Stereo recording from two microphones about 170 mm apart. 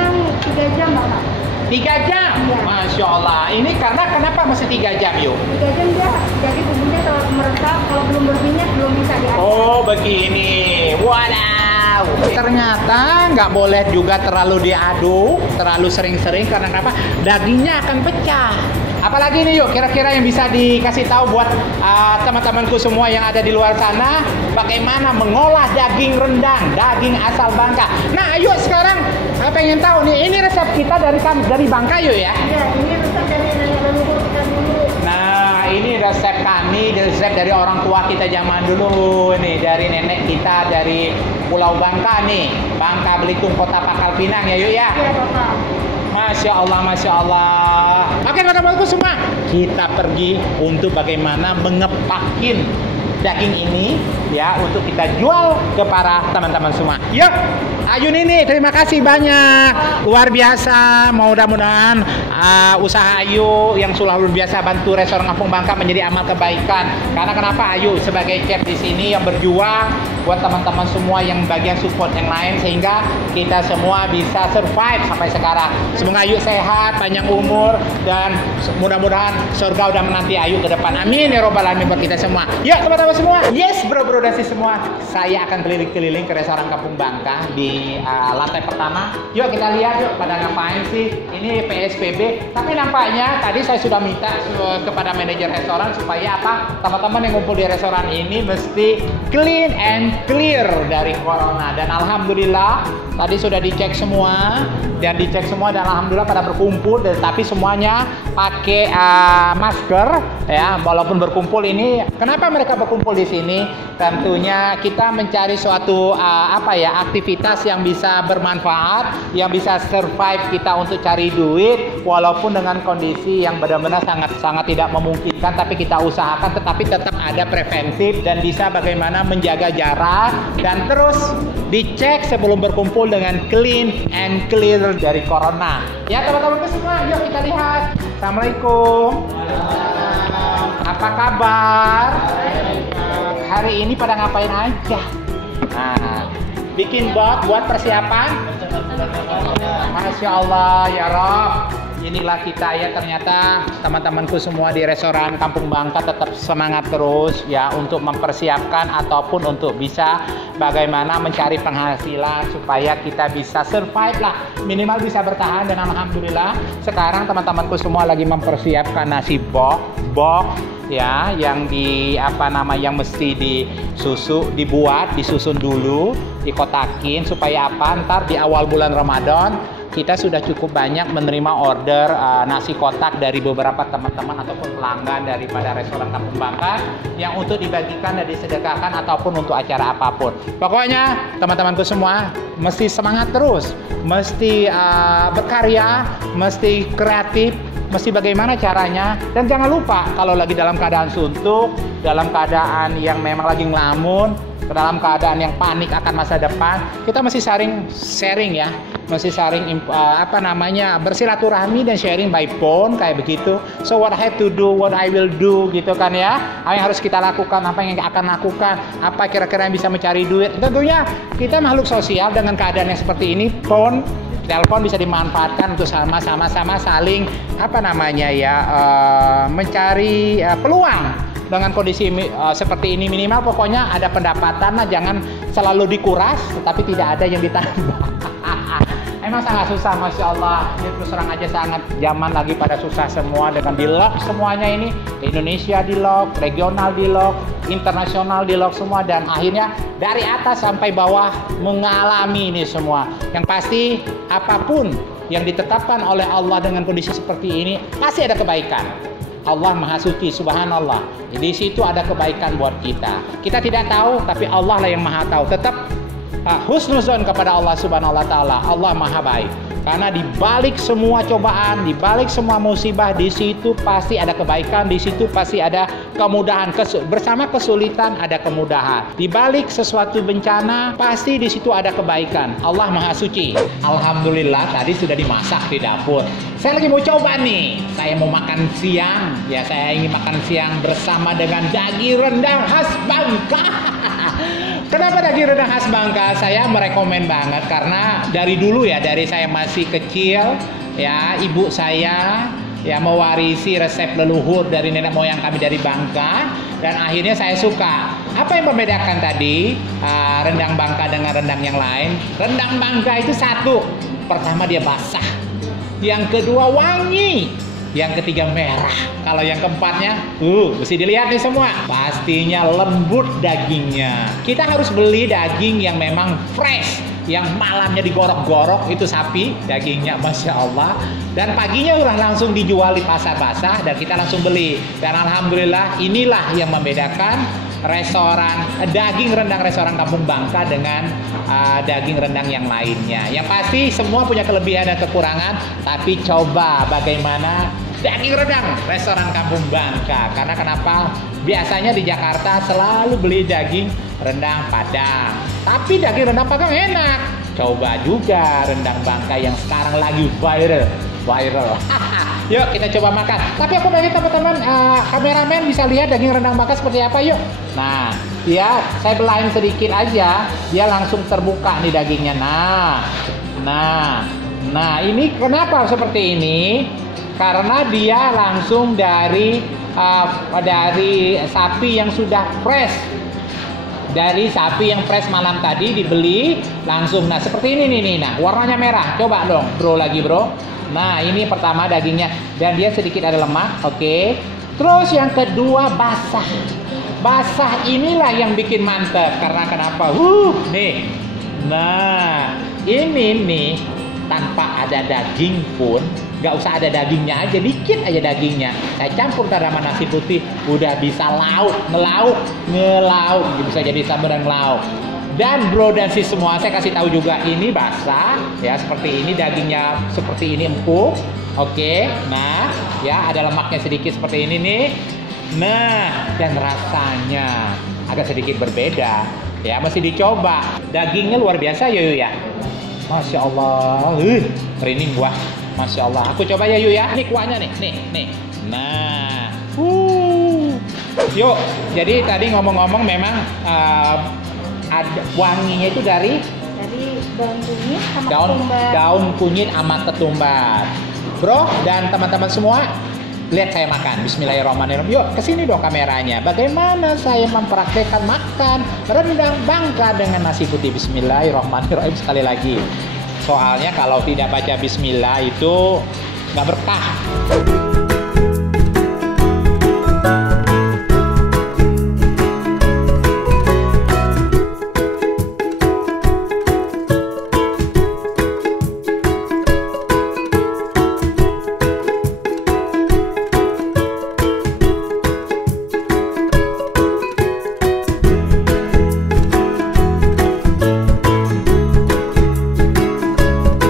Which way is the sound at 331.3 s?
45° left (ahead or behind).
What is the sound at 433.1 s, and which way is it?
Speech, 40° left (ahead or behind).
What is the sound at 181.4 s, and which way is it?
Speech, 40° left (ahead or behind).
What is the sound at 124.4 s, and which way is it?
Speech, 30° left (ahead or behind).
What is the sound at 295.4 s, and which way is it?
Speech, 55° left (ahead or behind).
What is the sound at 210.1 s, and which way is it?
Speech, 75° left (ahead or behind).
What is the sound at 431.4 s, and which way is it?
Speech, 65° left (ahead or behind).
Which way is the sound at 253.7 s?
50° left (ahead or behind).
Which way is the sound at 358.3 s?
45° left (ahead or behind).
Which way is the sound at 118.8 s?
25° left (ahead or behind).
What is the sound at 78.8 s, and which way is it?
A man's voice, 50° left (ahead or behind).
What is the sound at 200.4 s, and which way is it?
A woman's voice, 90° left.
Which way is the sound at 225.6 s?
60° left (ahead or behind).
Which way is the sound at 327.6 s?
55° left (ahead or behind).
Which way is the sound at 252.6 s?
35° left (ahead or behind).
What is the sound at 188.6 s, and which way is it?
Speech, centre (ahead or behind).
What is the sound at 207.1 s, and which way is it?
Speech, 70° left (ahead or behind).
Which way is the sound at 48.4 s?
80° left.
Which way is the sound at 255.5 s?
50° left (ahead or behind).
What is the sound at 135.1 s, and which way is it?
Speech, 20° right (ahead or behind).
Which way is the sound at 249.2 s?
30° left (ahead or behind).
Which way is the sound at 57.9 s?
70° left (ahead or behind).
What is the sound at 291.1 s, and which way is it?
Speech, 35° left (ahead or behind).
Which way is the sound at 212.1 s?
60° left (ahead or behind).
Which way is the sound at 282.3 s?
50° left (ahead or behind).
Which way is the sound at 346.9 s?
40° left (ahead or behind).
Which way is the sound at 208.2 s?
90° left.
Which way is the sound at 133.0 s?
80° left.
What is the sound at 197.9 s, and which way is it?
Speech, 90° left.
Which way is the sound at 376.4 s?
30° left (ahead or behind).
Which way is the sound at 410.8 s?
30° left (ahead or behind).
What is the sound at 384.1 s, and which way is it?
A man's voice, 30° left (ahead or behind).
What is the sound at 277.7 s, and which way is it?
A woman's voice, 60° left (ahead or behind).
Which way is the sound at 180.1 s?
75° left (ahead or behind).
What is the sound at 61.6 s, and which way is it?
Speech, 45° left (ahead or behind).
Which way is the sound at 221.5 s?
75° left (ahead or behind).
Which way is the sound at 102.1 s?
15° left (ahead or behind).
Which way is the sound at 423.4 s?
30° left (ahead or behind).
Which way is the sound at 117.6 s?
60° left (ahead or behind).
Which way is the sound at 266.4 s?
55° left (ahead or behind).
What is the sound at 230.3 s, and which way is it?
Speech, 70° left (ahead or behind).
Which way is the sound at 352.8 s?
65° left (ahead or behind).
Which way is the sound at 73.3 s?
35° left (ahead or behind).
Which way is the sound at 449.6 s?
30° left (ahead or behind).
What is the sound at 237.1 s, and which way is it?
Speech, 50° left (ahead or behind).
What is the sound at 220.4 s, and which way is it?
Speech, 60° left (ahead or behind).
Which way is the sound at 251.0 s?
40° left (ahead or behind).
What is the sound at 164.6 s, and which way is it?
Speech, 35° right (ahead or behind).